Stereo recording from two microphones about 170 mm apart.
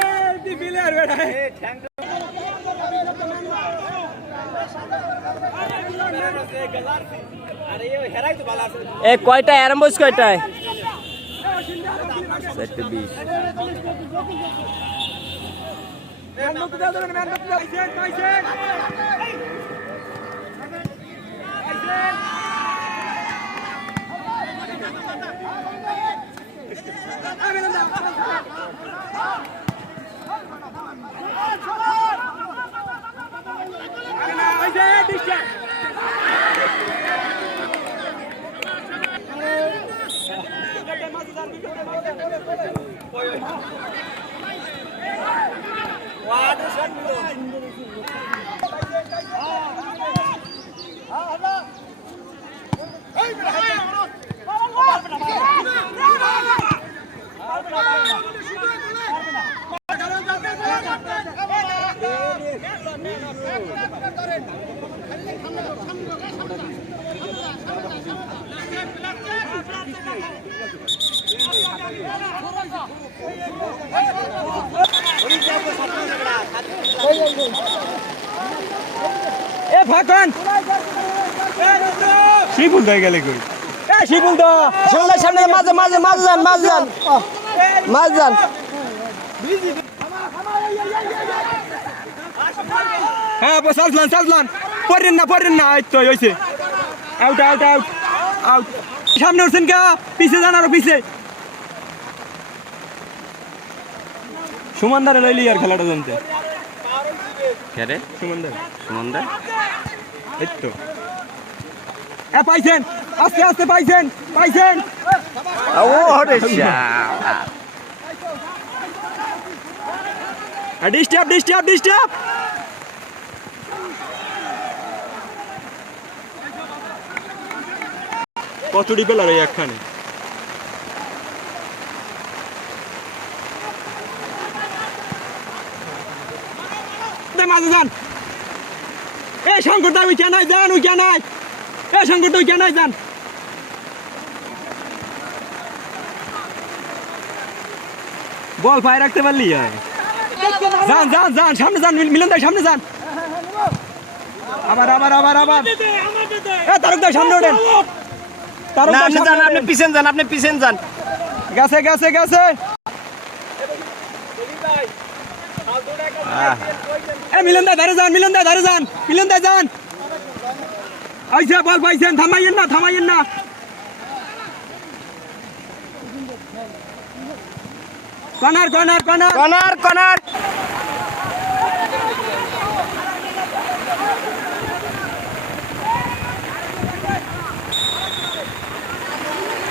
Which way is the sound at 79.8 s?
50° left (ahead or behind).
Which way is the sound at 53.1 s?
90° left.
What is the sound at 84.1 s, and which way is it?
A man's voice, 30° left (ahead or behind).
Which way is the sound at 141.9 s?
50° left (ahead or behind).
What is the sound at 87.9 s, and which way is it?
A man's voice, 30° left (ahead or behind).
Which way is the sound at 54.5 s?
25° left (ahead or behind).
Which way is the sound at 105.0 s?
50° left (ahead or behind).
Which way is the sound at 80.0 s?
75° left (ahead or behind).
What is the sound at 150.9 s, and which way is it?
Speech, 45° left (ahead or behind).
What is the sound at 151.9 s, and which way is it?
Speech, 75° left (ahead or behind).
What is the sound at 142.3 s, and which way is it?
Speech, 50° left (ahead or behind).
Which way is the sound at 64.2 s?
60° left (ahead or behind).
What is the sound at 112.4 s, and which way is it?
A man's voice, 70° left (ahead or behind).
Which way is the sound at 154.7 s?
50° left (ahead or behind).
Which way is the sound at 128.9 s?
35° left (ahead or behind).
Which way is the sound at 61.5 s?
55° left (ahead or behind).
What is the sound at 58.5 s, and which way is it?
Chatter, 60° left (ahead or behind).